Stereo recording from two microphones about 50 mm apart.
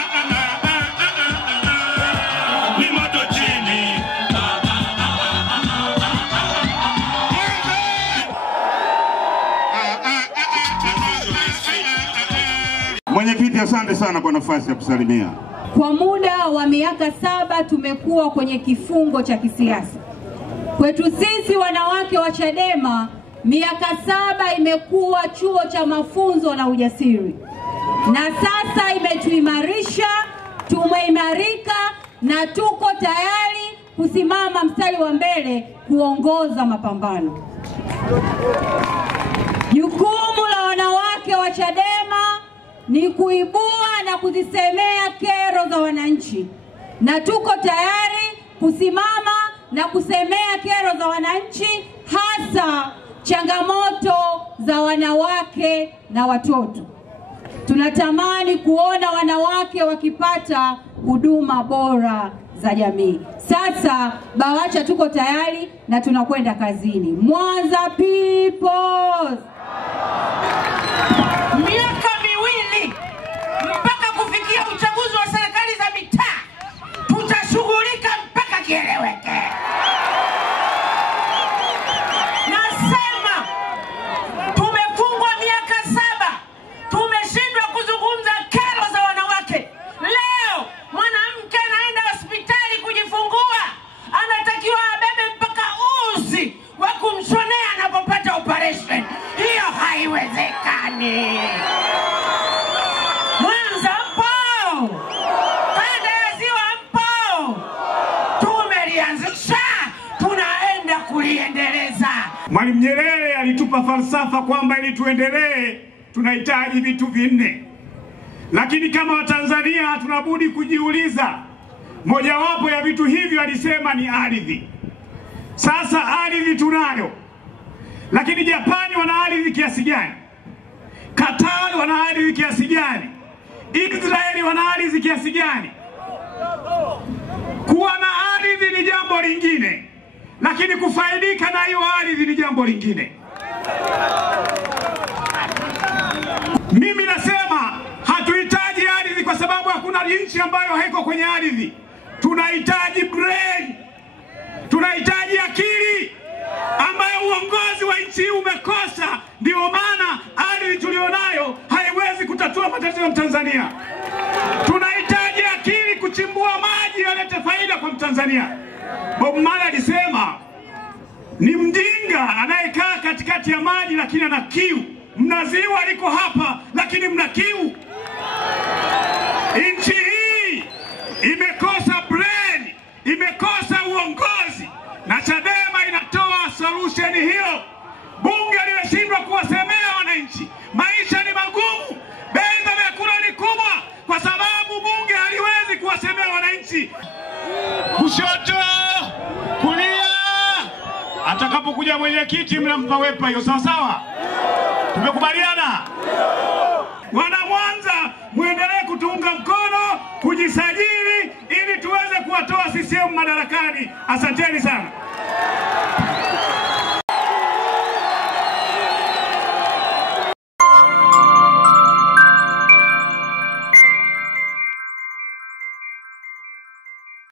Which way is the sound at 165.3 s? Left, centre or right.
Left.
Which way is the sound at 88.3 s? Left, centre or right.
Left.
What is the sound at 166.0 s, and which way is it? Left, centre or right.
Speech, left.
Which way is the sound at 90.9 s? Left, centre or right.
Left.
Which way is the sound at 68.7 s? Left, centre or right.
Right.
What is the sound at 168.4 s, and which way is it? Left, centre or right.
A man's voice, right.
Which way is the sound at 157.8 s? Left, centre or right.
Left.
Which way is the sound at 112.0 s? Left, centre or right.
Left.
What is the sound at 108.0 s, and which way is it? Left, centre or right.
Battle cry, right.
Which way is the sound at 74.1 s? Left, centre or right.
Right.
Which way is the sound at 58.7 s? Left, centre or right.
Left.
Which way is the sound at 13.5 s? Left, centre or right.
Left.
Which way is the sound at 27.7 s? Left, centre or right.
Left.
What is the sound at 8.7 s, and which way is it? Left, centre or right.
Crowd, right.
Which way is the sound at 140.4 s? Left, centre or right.
Left.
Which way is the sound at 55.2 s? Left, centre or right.
Right.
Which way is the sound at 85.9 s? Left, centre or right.
Left.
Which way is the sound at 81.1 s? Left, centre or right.
Centre.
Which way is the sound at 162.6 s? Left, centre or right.
Left.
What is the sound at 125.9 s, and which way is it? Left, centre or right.
A man's voice, left.